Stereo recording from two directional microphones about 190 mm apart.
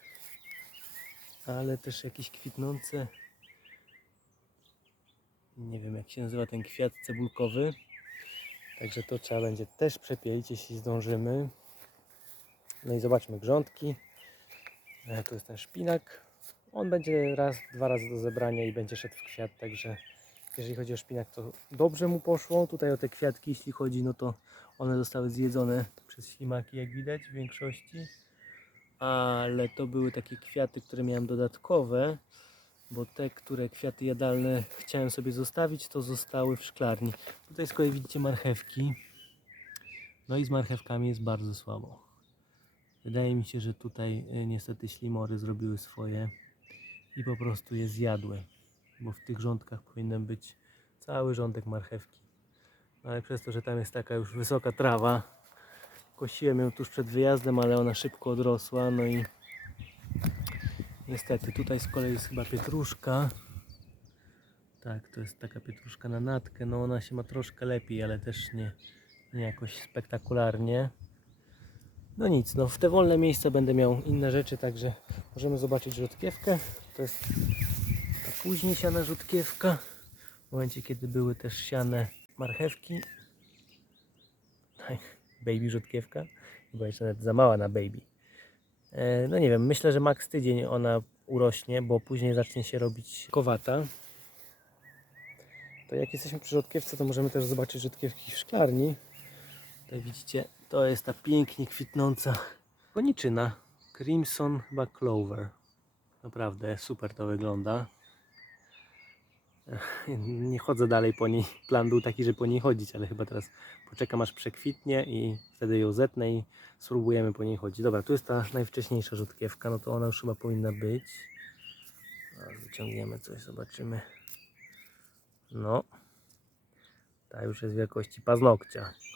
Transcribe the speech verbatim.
ale też jakieś kwitnące, nie wiem jak się nazywa ten kwiat cebulkowy, także to trzeba będzie też przepielić, jeśli zdążymy. No i zobaczmy grządki. Tu jest ten szpinak, on będzie raz, dwa razy do zebrania i będzie szedł w kwiat, także jeżeli chodzi o szpinak, to dobrze mu poszło. Tutaj o te kwiatki, jeśli chodzi, no to one zostały zjedzone przez ślimaki, jak widać w większości. Ale to były takie kwiaty, które miałem dodatkowe, bo te, które kwiaty jadalne chciałem sobie zostawić, to zostały w szklarni. Tutaj z kolei widzicie marchewki. No i z marchewkami jest bardzo słabo. Wydaje mi się, że tutaj niestety ślimory zrobiły swoje i po prostu je zjadły, bo w tych rządkach powinien być cały rządek marchewki. Ale przez to, że tam jest taka już wysoka trawa, kosiłem ją tuż przed wyjazdem, ale ona szybko odrosła, no i niestety tutaj z kolei jest chyba pietruszka. Tak, to jest taka pietruszka na natkę, no ona się ma troszkę lepiej, ale też nie, nie jakoś spektakularnie. No nic, no w te wolne miejsca będę miał inne rzeczy, także możemy zobaczyć rzutkiewkę. To jest ta później siana rzutkiewka, w momencie kiedy były też siane marchewki. Baby rzutkiewka, była jeszcze nawet za mała na baby. E, no nie wiem, myślę, że maks tydzień ona urośnie, bo później zacznie się robić kowata. To jak jesteśmy przy rzutkiewce, to możemy też zobaczyć rzutkiewki w szklarni. Tutaj widzicie, to jest ta pięknie kwitnąca koniczyna Crimson chyba Clover. Naprawdę super to wygląda. Nie chodzę dalej po niej. Plan był taki, że po niej chodzić, ale chyba teraz poczekam aż przekwitnie i wtedy ją zetnę i spróbujemy po niej chodzić. Dobra, tu jest ta najwcześniejsza rzutkiewka, no to ona już chyba powinna być. Wyciągniemy coś, zobaczymy. No, ta już jest wielkości paznokcia.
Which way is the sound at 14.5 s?
60° right (ahead or behind).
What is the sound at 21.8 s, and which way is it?
Speech, 10° left (ahead or behind).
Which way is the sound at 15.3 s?
5° left (ahead or behind).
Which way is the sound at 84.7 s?
10° left (ahead or behind).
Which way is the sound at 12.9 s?
20° left (ahead or behind).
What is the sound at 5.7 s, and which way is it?
Speech, 25° left (ahead or behind).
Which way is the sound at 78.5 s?
15° left (ahead or behind).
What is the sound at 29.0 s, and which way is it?
Speech, 25° left (ahead or behind).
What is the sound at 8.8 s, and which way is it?
Speech, 25° left (ahead or behind).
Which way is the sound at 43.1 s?
25° left (ahead or behind).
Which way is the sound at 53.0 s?
15° left (ahead or behind).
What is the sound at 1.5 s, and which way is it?
Speech, 20° left (ahead or behind).